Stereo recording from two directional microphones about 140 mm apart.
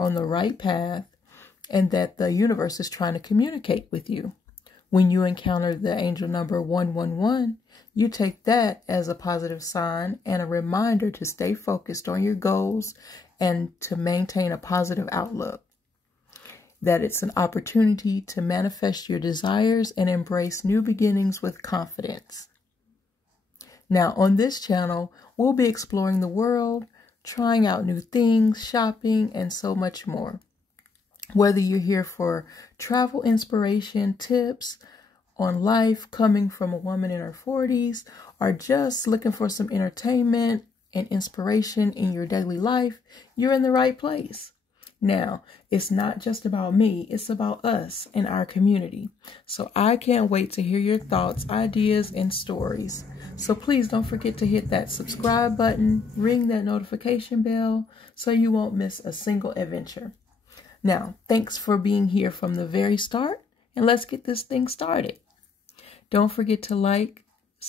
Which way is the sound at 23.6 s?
25° left (ahead or behind).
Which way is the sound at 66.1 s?
45° left (ahead or behind).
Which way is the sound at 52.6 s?
25° left (ahead or behind).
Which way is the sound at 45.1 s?
40° left (ahead or behind).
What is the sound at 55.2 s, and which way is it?
Speech, 25° left (ahead or behind).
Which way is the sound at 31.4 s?
25° left (ahead or behind).